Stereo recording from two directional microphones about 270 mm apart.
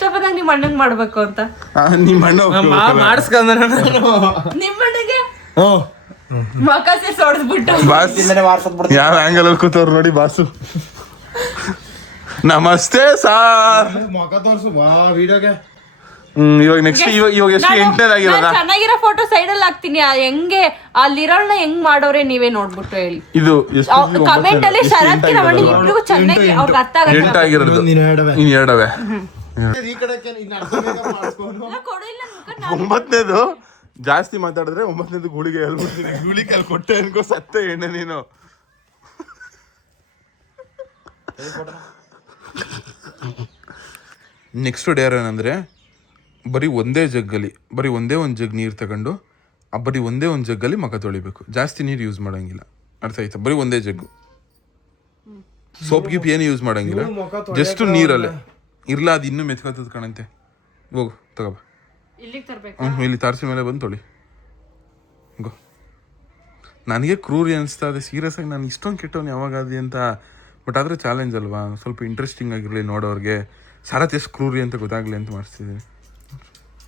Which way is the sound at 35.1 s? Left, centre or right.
Centre.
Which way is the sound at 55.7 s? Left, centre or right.
Centre.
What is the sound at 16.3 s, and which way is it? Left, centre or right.
Speech, centre.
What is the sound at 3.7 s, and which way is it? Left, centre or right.
A man's voice, centre.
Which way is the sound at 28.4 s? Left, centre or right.
Centre.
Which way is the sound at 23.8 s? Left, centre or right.
Centre.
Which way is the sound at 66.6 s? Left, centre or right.
Centre.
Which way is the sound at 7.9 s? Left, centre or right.
Centre.